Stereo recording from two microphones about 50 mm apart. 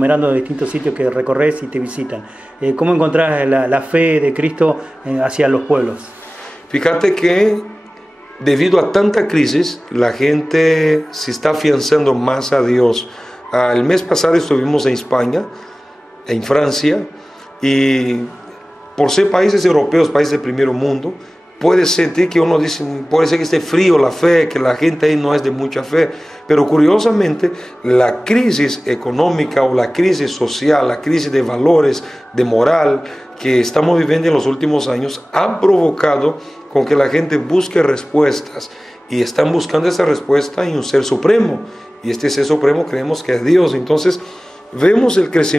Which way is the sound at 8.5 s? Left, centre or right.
Centre.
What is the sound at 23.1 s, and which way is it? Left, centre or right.
A man's voice, centre.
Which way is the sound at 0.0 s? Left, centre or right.
Right.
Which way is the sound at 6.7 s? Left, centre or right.
Centre.